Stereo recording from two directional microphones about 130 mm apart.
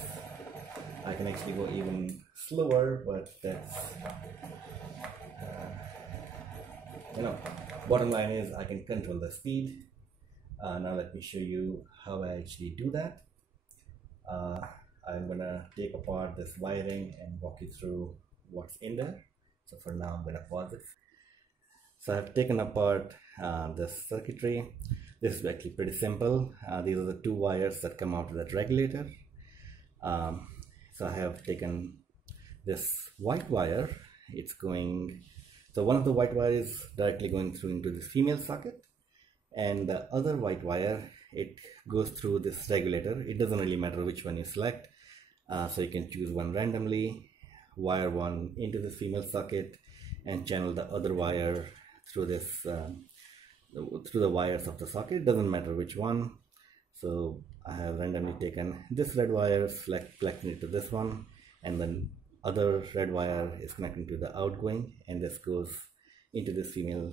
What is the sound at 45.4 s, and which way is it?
Speech, 30° right (ahead or behind).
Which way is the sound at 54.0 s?
25° right (ahead or behind).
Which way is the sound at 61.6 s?
35° right (ahead or behind).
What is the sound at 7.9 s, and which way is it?
Speech, 30° right (ahead or behind).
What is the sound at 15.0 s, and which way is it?
Speech, 30° right (ahead or behind).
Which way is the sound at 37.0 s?
40° right (ahead or behind).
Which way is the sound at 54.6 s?
25° right (ahead or behind).